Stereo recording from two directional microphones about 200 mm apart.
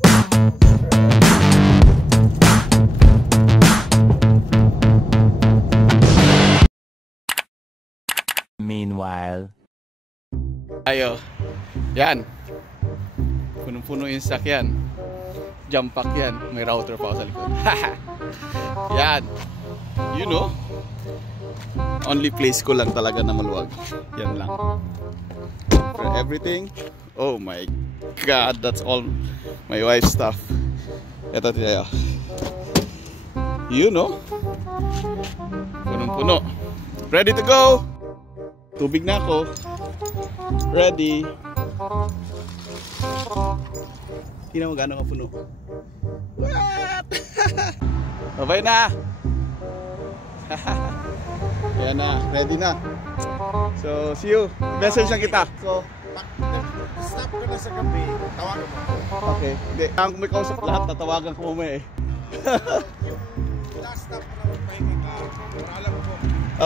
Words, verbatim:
Meanwhile, ayo, yan, punong-puno yung sakyan, jump pack yan, may router pa ako sa likod. Yan, you know, only place ko lang talaga na maluwag, yan lang. For everything, oh my god, that's all my wife's stuff. Ito tayo, you know, punong-puno, ready to go. Tubig na ako. Ready. Tingnan mo gaano ka puno. What? Babay na. Ayan na. Ready na. So, see you. Message na kita. So, stop ko na sa gabi. Tawagan mo. Okay. Hindi. Kung may kausap lahat, tatawagan ko mo eh. Yung last stop ko na magpahinga ka. Alam ko.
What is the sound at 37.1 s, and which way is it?
Speech, 10° left (ahead or behind).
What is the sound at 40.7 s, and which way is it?
Speech, 30° left (ahead or behind).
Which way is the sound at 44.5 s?
45° left (ahead or behind).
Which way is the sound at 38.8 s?
10° right (ahead or behind).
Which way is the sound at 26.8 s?
10° left (ahead or behind).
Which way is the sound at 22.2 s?
10° left (ahead or behind).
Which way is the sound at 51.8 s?
25° right (ahead or behind).